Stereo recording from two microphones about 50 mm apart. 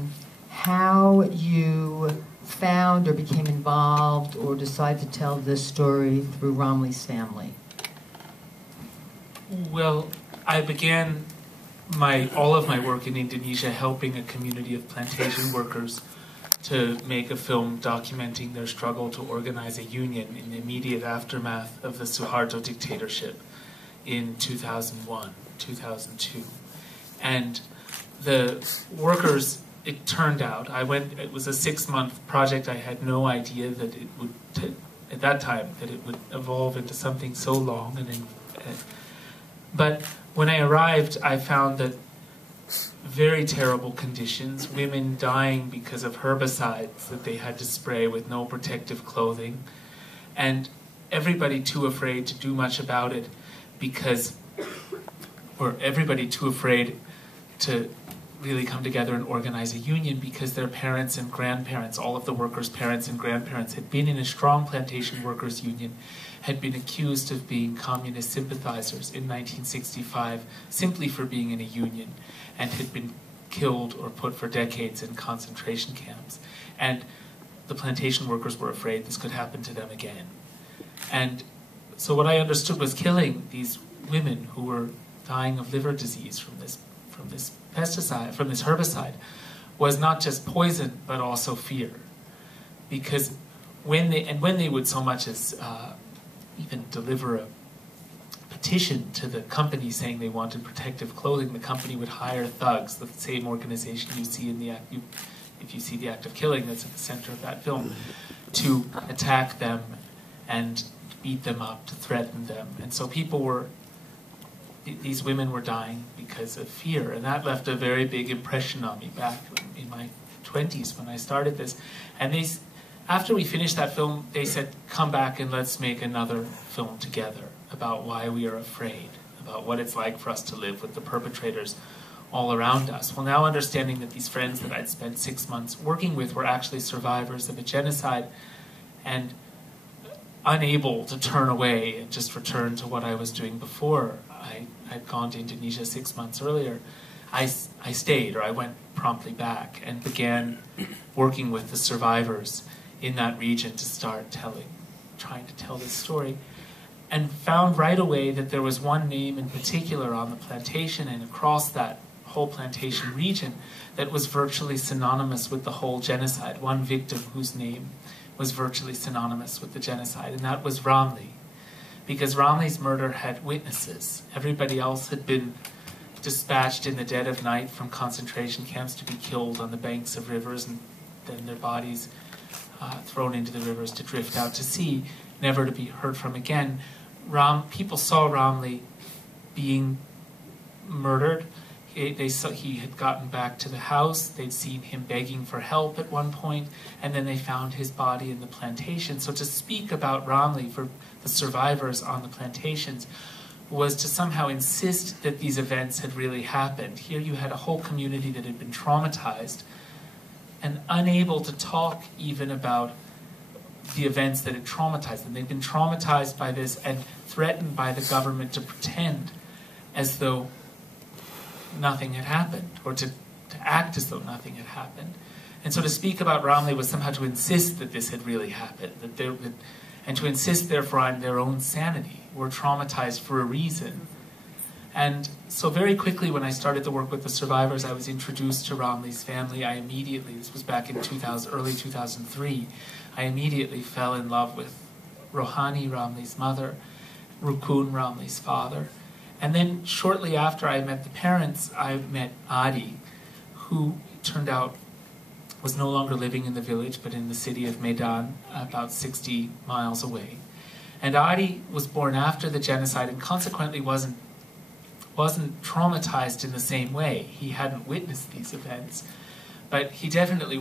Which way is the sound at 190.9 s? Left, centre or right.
Centre.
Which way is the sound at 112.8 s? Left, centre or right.
Centre.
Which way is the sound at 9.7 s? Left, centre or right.
Centre.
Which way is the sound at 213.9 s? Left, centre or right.
Centre.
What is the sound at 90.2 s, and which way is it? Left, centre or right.
Speech, centre.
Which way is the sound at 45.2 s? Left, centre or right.
Centre.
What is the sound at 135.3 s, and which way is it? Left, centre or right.
Speech, centre.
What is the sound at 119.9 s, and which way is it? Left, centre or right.
A man's voice, centre.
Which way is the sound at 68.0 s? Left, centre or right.
Centre.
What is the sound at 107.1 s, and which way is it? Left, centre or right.
Speech, centre.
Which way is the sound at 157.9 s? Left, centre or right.
Centre.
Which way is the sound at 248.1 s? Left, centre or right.
Centre.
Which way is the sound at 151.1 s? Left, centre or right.
Centre.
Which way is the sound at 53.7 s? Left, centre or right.
Centre.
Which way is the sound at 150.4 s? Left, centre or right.
Left.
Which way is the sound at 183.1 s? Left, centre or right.
Centre.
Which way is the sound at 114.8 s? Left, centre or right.
Centre.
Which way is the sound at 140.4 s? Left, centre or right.
Centre.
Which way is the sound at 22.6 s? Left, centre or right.
Centre.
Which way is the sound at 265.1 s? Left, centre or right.
Centre.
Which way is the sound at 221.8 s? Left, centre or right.
Centre.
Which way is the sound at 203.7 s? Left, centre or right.
Centre.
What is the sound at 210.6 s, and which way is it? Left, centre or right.
Speech, centre.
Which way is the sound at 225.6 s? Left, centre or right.
Centre.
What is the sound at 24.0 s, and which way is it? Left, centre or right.
A man's voice, centre.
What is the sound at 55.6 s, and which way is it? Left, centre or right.
A man's voice, centre.